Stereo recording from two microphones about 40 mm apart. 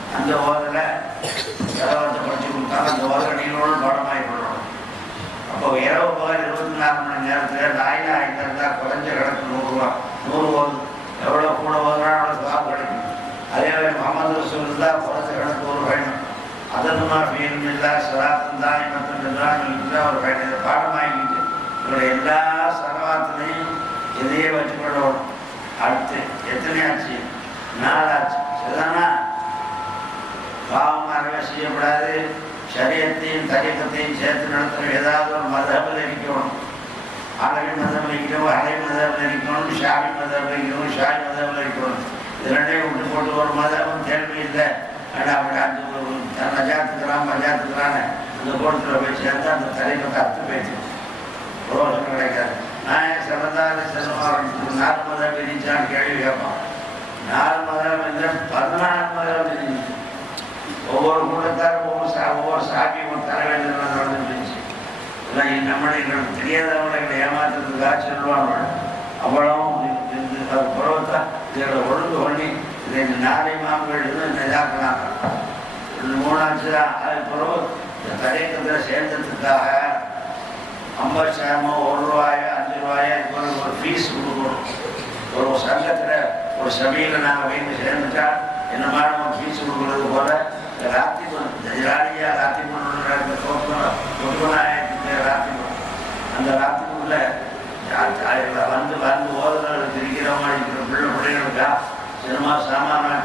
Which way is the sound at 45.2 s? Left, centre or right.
Centre.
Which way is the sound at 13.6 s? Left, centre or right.
Centre.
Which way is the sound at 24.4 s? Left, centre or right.
Centre.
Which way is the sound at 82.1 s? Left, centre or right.
Centre.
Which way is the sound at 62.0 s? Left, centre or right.
Centre.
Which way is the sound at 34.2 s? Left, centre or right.
Centre.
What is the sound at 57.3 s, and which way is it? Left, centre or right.
A man's voice, centre.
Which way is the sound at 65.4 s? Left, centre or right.
Centre.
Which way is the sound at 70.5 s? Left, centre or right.
Centre.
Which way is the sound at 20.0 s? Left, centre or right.
Centre.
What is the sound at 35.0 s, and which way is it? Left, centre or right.
A man's voice, centre.